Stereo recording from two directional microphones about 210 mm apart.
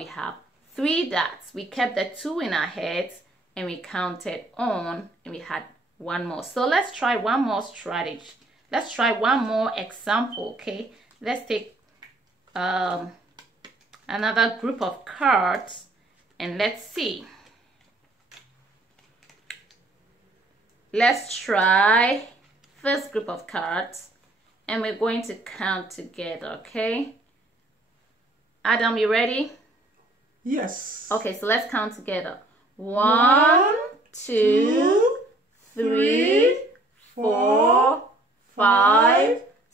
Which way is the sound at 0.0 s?
Centre (ahead or behind).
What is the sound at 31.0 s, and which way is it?
Speech, 10° left (ahead or behind).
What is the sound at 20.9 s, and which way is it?
Speech, centre (ahead or behind).